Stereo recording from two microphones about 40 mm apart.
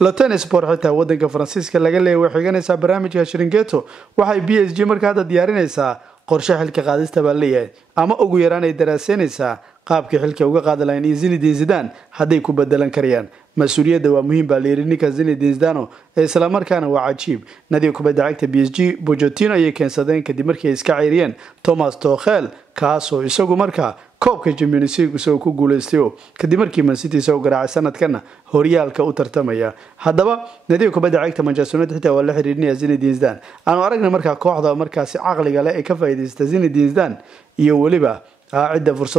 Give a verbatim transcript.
Lotene Sport xitaa wadanka Faransiiska laga leeyahay waxay xiganaysaa barnaamijka Shringeto waxay B S G markaa hadda diyaarinaysaa qorshe xilka qaadista baa leeyahay ama ugu yaraan ay daraasanaysaa qaabka xilka uga qaadi lahayn Zinedine Zidane haday ku bedelan karayaan mas'uuliyadda waa muhiim baa leeyahay ninka Zinedine Zidane ee isla markaana waa cajiib nadiga kubadda cagta B S G Pochettino ayay keensadeen kadib markii ay iska ceyriyeen Thomas Tuchel kaasoo isagu markaa koobka Champions League soo ku guuleystay kadib markii Man City soo garaacay sanadkan horyaalka u tartamaya hadaba nadiga kubadda cagta Manchester United xitaa waa la xiriirinaya Zinedine Zidane aanu aragna markaa kooxda markaasi aqliga leh ee ka faa'iideystay Zinedine Zidane iyo waliba عدة فرصة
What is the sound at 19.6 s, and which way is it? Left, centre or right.
Speech, centre.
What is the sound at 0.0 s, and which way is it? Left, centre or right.
Speech, centre.